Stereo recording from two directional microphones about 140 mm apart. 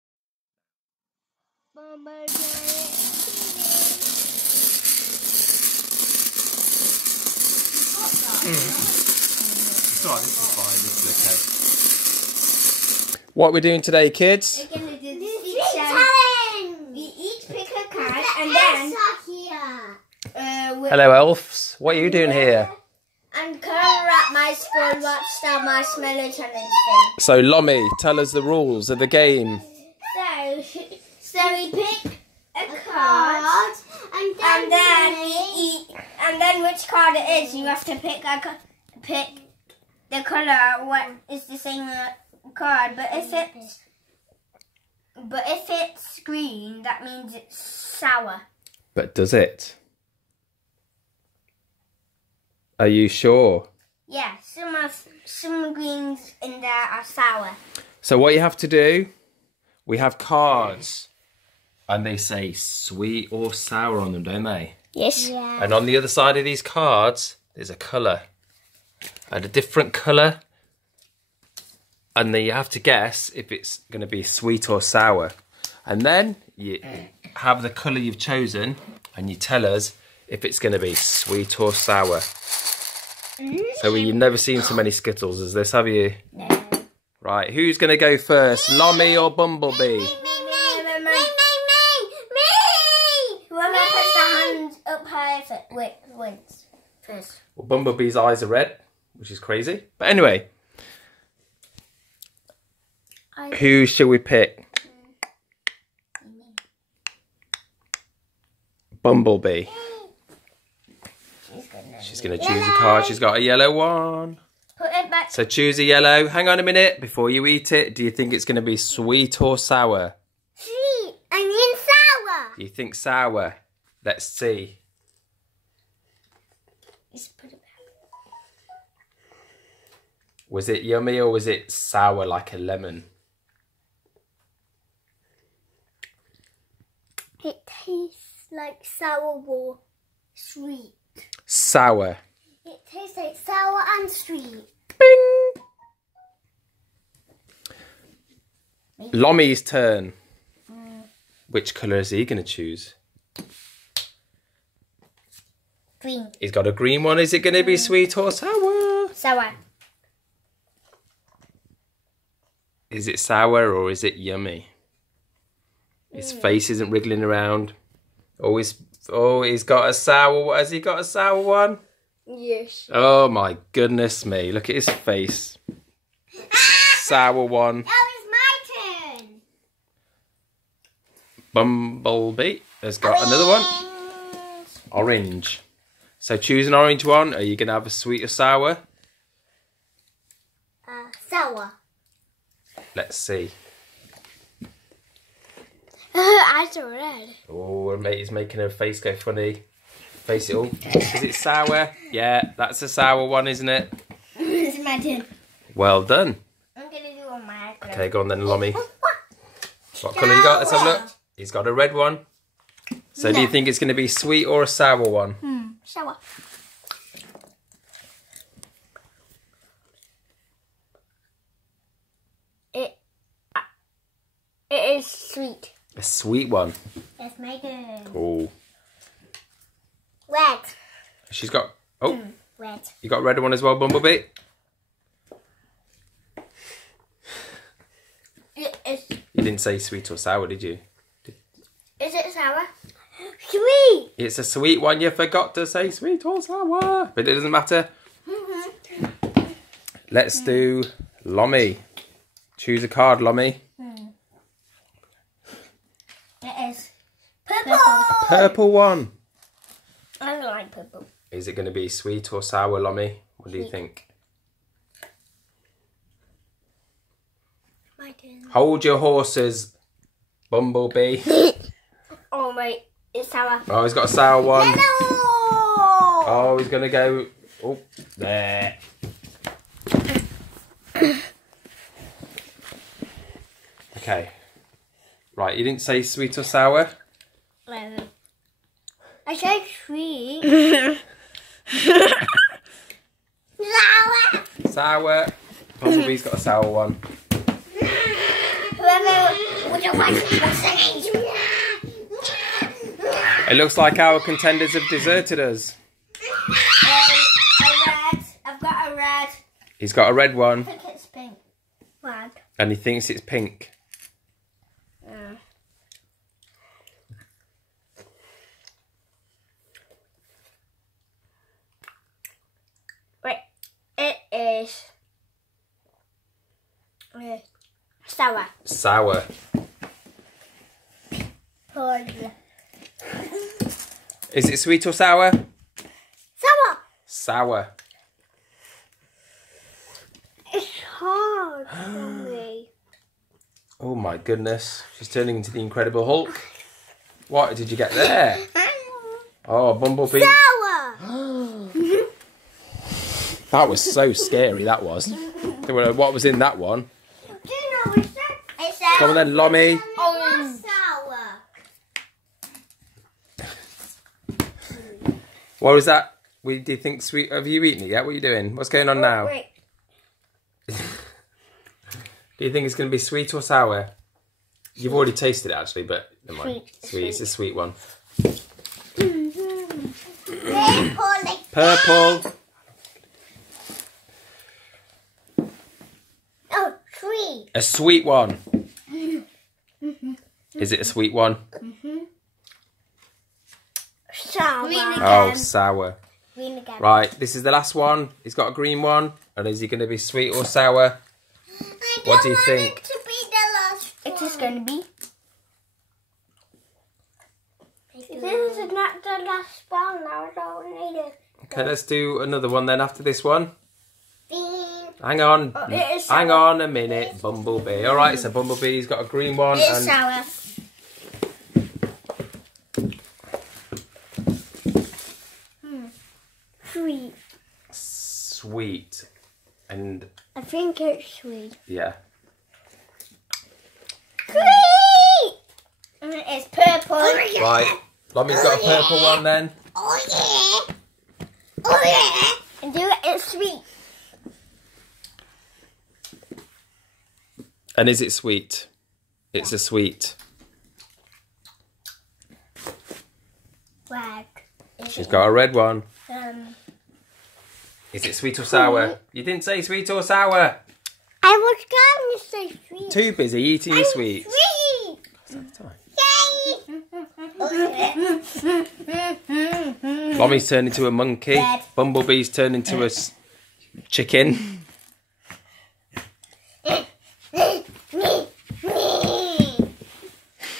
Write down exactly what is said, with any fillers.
Pemberdayaan It's alright, this is fine, this is okay. What we're doing today, kids? We're going to do this each challenge. We each pick a card and then... Uh, Hello, elves. What are you doing here? I'm curling up my school watch star marshmallow challenge thing. So, Lomi, tell us the rules of the game. So, so we pick a card, and then, and then we eat, and then which card it is, you have to pick a pick the colour. What is the same card? But if it's but if it's green, that means it's sour. But does it? Are you sure? Yeah, some of some greens in there are sour. So what you have to do, we have cards, and they say sweet or sour on them, don't they? Yes. Yeah. And on the other side of these cards, there's a colour, and a different colour, and then you have to guess if it's going to be sweet or sour. And then you have the colour you've chosen, and you tell us if it's going to be sweet or sour. So you've never seen so many Skittles as this, have you? No. Right, who's going to go first, Lomi or Bumblebee? Me, me, me, me, me, me, me! Whoever puts their hand up high wins first. Well, Bumblebee's eyes are red, which is crazy. But anyway, I... who shall we pick? Bumblebee. She's going to choose a card. She's got a yellow one. Put it back. So choose a yellow. Hang on a minute before you eat it. Do you think it's going to be sweet or sour? Sweet. I mean sour. You think sour? Let's see. Just put it back. Was it yummy or was it sour like a lemon? It tastes like sour or sweet. Sour. It tastes like sour and sweet. Bing! Lomi's turn. Mm. Which colour is he going to choose? Green. He's got a green one. Is it going to be mm. sweet or sour? Sour. Is it sour or is it yummy? Mm. His face isn't wriggling around. Always... Oh, he's got a sour... Has he got a sour one? Yes. Oh, my goodness me. Look at his face. Sour one. Now it's my turn. Bumblebee has got orange. Another one. Orange. So choose an orange one. Are you going to have a sweet or sour? Uh, sour. Let's see. Eyes are red. Oh, mate, he's making her face go funny. Face it all. Is it sour? Yeah, that's a sour one, isn't it? It's my turn. Well done. I'm going to do on my colour. Okay, go on then, Lomi. What colour you got? Let's have a look. He's got a red one. So no. Do you think it's going to be sweet or a sour one? Hmm, sour. It, uh, it is sweet. A sweet one. That's my turn. Cool. Red. She's got... Oh. Mm, red. You got a red one as well, Bumblebee? It is... You didn't say sweet or sour, did you? Did... Is it sour? Sweet. It's a sweet one. You forgot to say sweet or sour. But it doesn't matter. Mm-hmm. Let's do Lomi. Choose a card, Lomi. It is. Purple. Purple one. I don't like purple. Is it going to be sweet or sour, Lommy? What do you think? My turn. Hold your horses, Bumblebee. Oh, wait. It's sour. Oh, he's got a sour one. Yellow. Oh, he's going to go... Oh, there. Okay. Right, you didn't say sweet or sour? No. I said sweet. Sour. Sour. Bumblebee's got a sour one. It looks like our contenders have deserted us. Um, a red. I've got a red. He's got a red one. I think it's pink. Red. And he thinks it's pink. Yeah. Wait, it is uh, sour. Sour. Oh, yeah. Is it sweet or sour? Sour. Sour. It's hard for me. Oh my goodness. She's turning into the Incredible Hulk. What did you get there? Oh, Bumblebee. Sour. That was so scary, that was. What was in that one? Do you know it's sour? Come on then, Lommy. Oh, sour. What was that? We do you think sweet? Have you eaten it yet? What are you doing? What's going on oh, now? Wait. Do you think it's going to be sweet or sour? You've already tasted it actually, but never mind. Sweet. Sweet. It's a sweet one. Purple. Purple. Oh, sweet. A sweet one. Is it a sweet one? Mm-hmm. Sour. Oh, sour. Right, this is the last one. He's got a green one. And is he going to be sweet or sour? I what do you want think? It to be the last one. It is going to be. This is not the last one. Now I don't need it. Okay, let's do another one then after this one. Bean. Hang on. Oh, Hang on a minute, Bumblebee. All right, so Bumblebee's got a green one. It is and sour. Sweet. Sweet. And I think it's sweet. Yeah. Sweet! And it is purple. Oh, yeah. Right. Lommy's got oh, a purple yeah. one then. Oh yeah. Oh yeah. And do it, it's sweet. And is it sweet? It's yeah. a sweet. Red. Is She's got a red one. Um Is it sweet or sour? Sweet. You didn't say sweet or sour. I was going to say sweet. Too busy eating your sweets. Sweet. Yay! Lommy's turned into a monkey. Red. Bumblebee's turned into a chicken.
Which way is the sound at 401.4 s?
90° right.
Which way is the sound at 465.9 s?
55° right (ahead or behind).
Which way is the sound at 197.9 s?
40° right (ahead or behind).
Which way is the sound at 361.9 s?
70° left (ahead or behind).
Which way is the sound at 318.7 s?
90° right.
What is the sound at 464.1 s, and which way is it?
Babbling, 45° right (ahead or behind).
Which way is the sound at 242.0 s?
80° left.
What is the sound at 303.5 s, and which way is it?
Speech, 10° left (ahead or behind).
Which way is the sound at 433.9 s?
Centre (ahead or behind).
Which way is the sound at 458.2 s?
10° left (ahead or behind).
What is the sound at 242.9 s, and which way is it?
Speech, 5° right (ahead or behind).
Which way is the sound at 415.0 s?
15° left (ahead or behind).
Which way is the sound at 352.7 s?
25° left (ahead or behind).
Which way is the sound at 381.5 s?
15° left (ahead or behind).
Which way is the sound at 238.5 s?
75° left (ahead or behind).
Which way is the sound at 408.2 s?
15° left (ahead or behind).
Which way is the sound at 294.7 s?
25° left (ahead or behind).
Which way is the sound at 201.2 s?
20° right (ahead or behind).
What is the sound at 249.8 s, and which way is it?
Speech, 20° left (ahead or behind).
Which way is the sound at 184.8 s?
20° left (ahead or behind).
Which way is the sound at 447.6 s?
40° left (ahead or behind).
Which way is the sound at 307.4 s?
90° left.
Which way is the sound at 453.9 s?
10° right (ahead or behind).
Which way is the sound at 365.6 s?
20° left (ahead or behind).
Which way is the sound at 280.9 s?
90° right.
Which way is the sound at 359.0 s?
30° left (ahead or behind).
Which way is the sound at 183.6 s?
10° right (ahead or behind).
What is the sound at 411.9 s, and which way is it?
Speech, 15° left (ahead or behind).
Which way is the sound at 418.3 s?
20° left (ahead or behind).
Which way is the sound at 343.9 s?
5° left (ahead or behind).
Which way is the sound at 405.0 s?
10° right (ahead or behind).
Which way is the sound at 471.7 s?
5° right (ahead or behind).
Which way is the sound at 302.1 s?
90° left.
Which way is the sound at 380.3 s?
Centre (ahead or behind).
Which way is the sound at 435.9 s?
5° right (ahead or behind).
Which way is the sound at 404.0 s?
10° left (ahead or behind).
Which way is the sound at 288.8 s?
10° left (ahead or behind).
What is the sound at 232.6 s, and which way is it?
Speech, 10° left (ahead or behind).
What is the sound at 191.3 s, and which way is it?
A child's voice, 10° right (ahead or behind).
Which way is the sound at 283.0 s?
25° right (ahead or behind).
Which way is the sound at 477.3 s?
5° right (ahead or behind).